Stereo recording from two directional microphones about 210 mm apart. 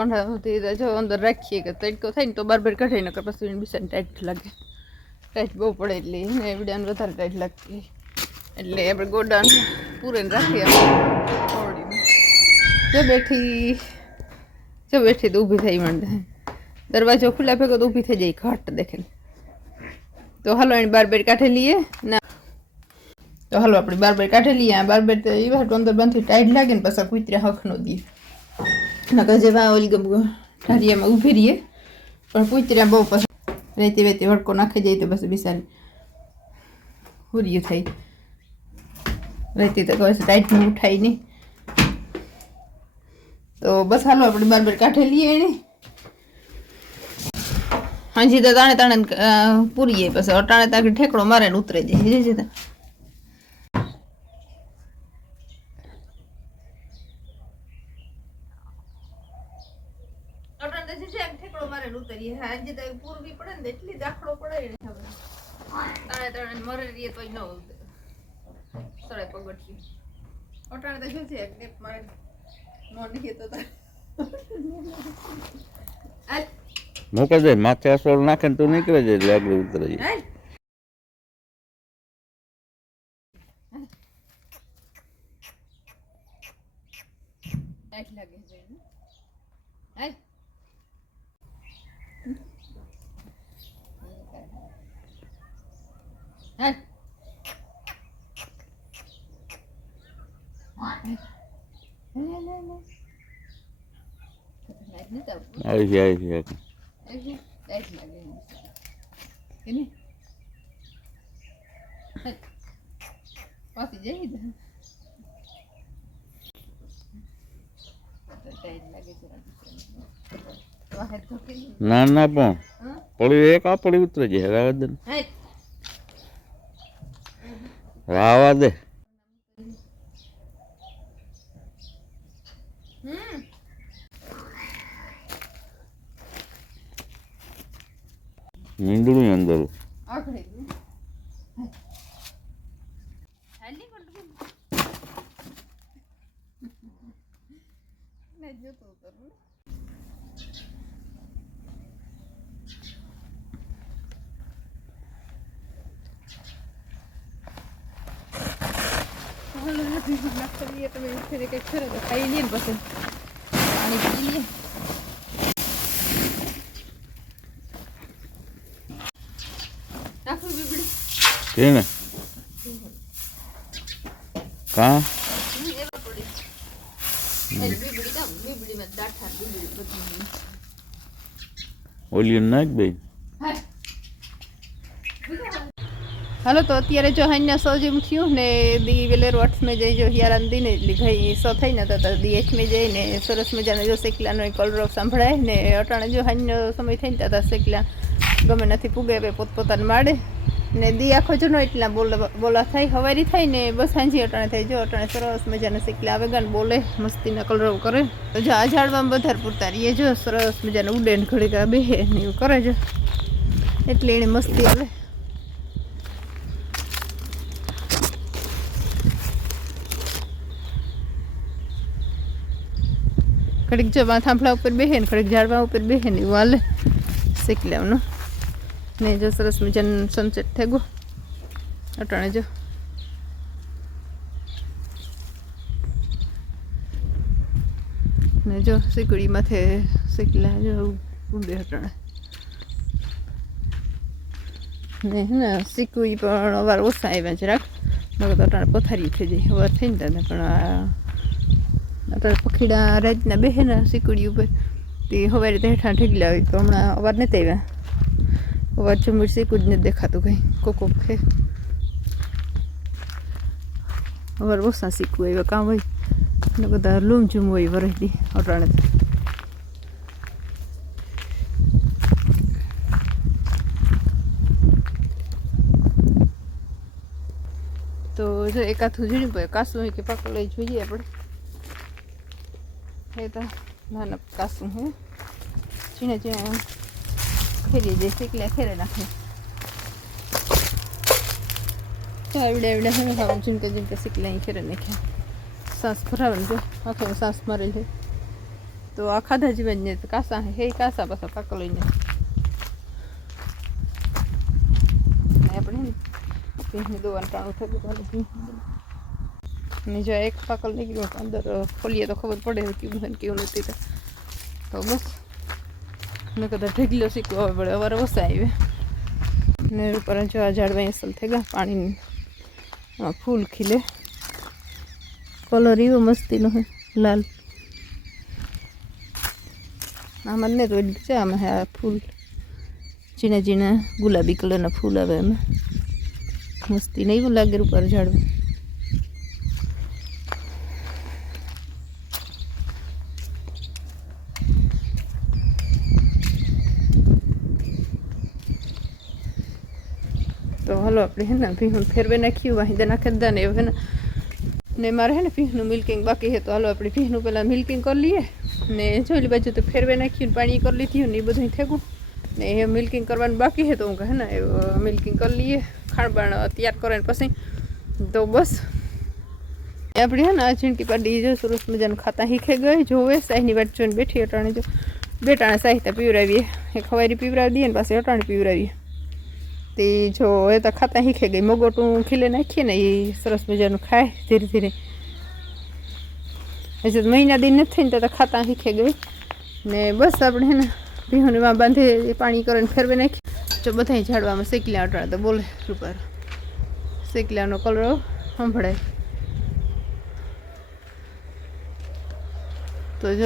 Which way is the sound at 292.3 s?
30° right (ahead or behind).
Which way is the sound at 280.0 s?
10° left (ahead or behind).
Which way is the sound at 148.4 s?
15° right (ahead or behind).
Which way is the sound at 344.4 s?
20° left (ahead or behind).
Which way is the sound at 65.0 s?
20° left (ahead or behind).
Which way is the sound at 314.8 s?
15° left (ahead or behind).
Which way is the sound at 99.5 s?
30° left (ahead or behind).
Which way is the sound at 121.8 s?
Centre (ahead or behind).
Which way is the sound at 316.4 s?
Centre (ahead or behind).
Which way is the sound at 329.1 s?
10° left (ahead or behind).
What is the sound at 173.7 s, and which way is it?
Bird, 40° right (ahead or behind).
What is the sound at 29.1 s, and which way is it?
Speech, 15° left (ahead or behind).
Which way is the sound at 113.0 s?
30° left (ahead or behind).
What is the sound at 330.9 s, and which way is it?
Speech, centre (ahead or behind).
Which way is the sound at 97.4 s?
30° left (ahead or behind).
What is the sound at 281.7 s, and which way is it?
Walk, centre (ahead or behind).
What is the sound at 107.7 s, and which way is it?
Speech, 25° left (ahead or behind).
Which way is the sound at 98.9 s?
30° left (ahead or behind).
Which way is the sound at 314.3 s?
Centre (ahead or behind).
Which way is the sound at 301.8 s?
15° left (ahead or behind).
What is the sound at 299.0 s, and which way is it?
Speech, 10° right (ahead or behind).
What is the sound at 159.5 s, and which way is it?
Speech, centre (ahead or behind).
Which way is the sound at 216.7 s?
5° left (ahead or behind).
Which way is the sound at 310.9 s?
20° left (ahead or behind).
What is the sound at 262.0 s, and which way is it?
Walk, 5° left (ahead or behind).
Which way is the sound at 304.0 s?
Centre (ahead or behind).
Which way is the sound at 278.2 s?
5° right (ahead or behind).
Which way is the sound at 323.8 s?
20° left (ahead or behind).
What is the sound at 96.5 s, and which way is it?
Speech, 30° left (ahead or behind).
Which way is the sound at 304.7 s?
20° left (ahead or behind).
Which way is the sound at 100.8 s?
15° left (ahead or behind).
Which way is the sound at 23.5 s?
5° left (ahead or behind).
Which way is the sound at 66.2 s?
Centre (ahead or behind).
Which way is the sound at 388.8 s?
5° left (ahead or behind).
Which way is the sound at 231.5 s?
Centre (ahead or behind).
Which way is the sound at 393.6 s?
Centre (ahead or behind).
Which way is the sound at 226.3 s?
Centre (ahead or behind).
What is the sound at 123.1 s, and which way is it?
Speech, centre (ahead or behind).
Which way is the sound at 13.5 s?
Centre (ahead or behind).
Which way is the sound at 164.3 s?
25° left (ahead or behind).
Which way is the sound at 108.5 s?
40° left (ahead or behind).